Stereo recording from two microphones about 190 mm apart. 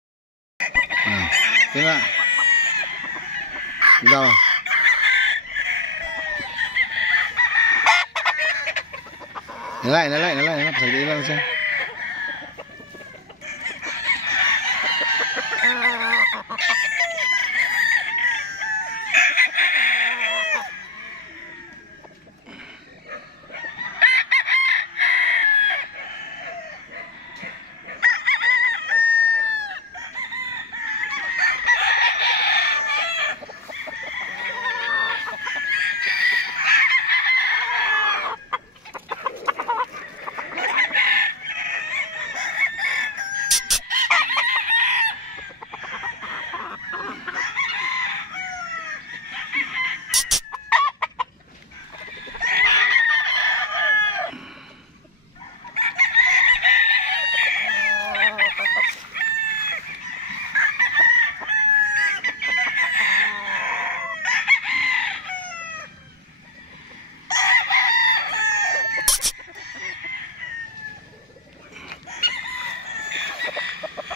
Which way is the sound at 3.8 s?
30° right (ahead or behind).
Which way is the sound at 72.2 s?
50° left (ahead or behind).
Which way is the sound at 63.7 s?
5° right (ahead or behind).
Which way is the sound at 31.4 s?
55° left (ahead or behind).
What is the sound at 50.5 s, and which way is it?
Chicken, 5° left (ahead or behind).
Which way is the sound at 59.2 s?
55° left (ahead or behind).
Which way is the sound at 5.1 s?
90° right.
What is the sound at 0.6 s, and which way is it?
Chicken, 10° right (ahead or behind).